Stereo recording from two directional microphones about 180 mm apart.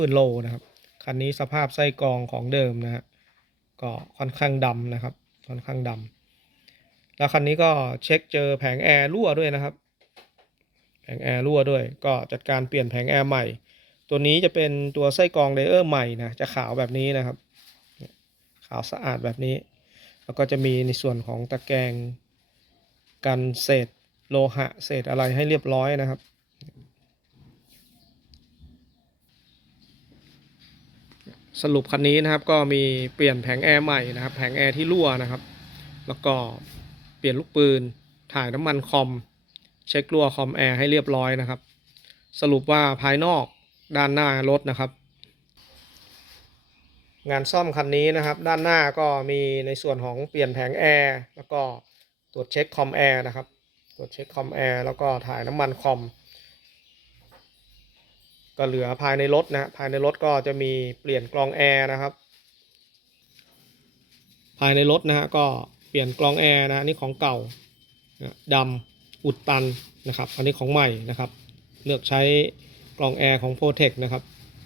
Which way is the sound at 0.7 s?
40° right (ahead or behind).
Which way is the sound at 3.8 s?
40° right (ahead or behind).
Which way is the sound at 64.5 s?
50° right (ahead or behind).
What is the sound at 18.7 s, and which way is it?
Speech, 35° right (ahead or behind).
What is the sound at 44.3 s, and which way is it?
Speech, 25° right (ahead or behind).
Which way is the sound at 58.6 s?
15° right (ahead or behind).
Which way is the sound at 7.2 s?
40° right (ahead or behind).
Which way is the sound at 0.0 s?
40° right (ahead or behind).